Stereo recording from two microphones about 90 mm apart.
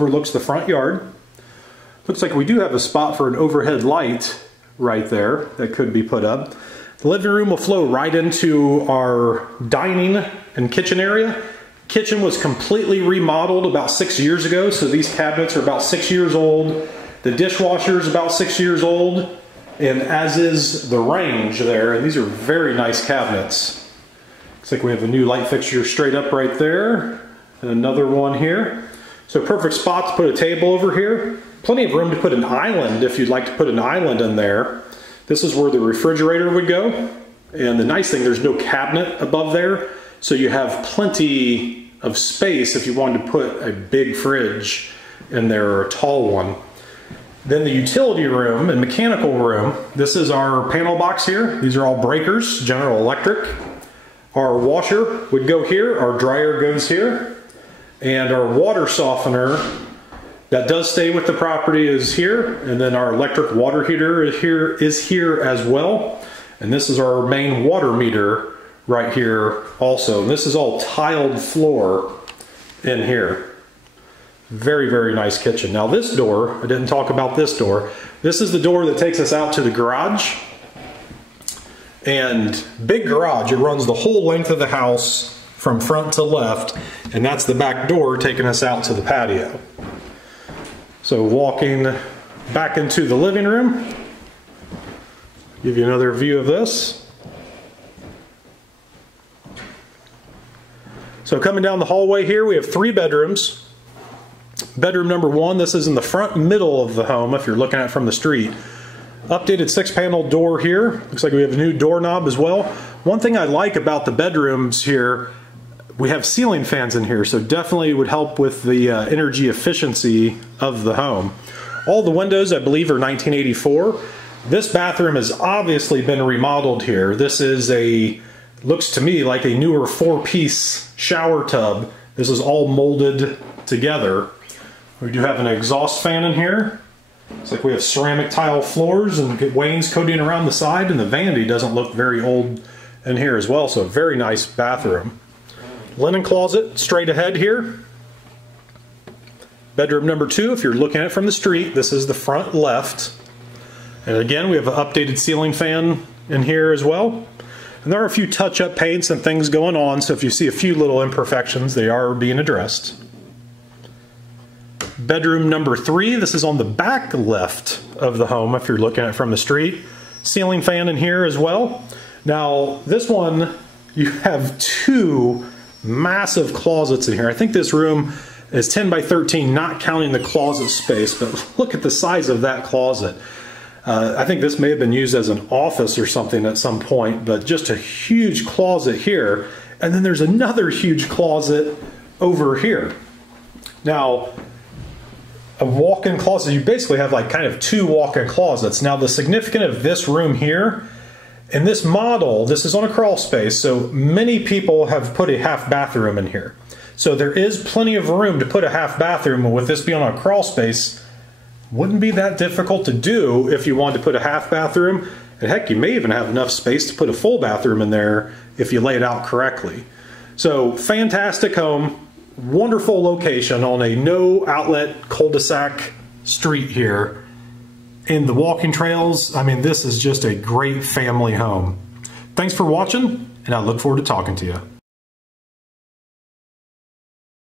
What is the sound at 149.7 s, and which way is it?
Speech, 15° left (ahead or behind).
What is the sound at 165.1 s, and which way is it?
Speech, 10° left (ahead or behind).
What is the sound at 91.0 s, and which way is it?
Speech, 15° left (ahead or behind).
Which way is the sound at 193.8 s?
10° left (ahead or behind).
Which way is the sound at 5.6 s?
40° left (ahead or behind).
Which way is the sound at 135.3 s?
10° left (ahead or behind).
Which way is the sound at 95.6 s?
15° left (ahead or behind).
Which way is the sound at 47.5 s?
15° left (ahead or behind).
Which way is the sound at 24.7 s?
10° left (ahead or behind).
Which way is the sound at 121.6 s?
Centre (ahead or behind).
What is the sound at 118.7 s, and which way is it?
Speech, 15° left (ahead or behind).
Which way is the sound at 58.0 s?
15° left (ahead or behind).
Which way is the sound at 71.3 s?
15° left (ahead or behind).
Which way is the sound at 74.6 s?
15° left (ahead or behind).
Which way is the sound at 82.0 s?
10° left (ahead or behind).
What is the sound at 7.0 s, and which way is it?
A man's voice, 25° left (ahead or behind).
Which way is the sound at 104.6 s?
10° left (ahead or behind).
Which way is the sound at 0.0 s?
10° left (ahead or behind).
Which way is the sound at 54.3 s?
10° left (ahead or behind).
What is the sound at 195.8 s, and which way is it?
Speech, 10° left (ahead or behind).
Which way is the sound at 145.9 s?
15° left (ahead or behind).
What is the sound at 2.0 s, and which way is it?
A man's voice, 15° left (ahead or behind).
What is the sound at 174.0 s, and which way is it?
Speech, 15° left (ahead or behind).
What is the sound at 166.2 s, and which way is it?
Speech, 10° left (ahead or behind).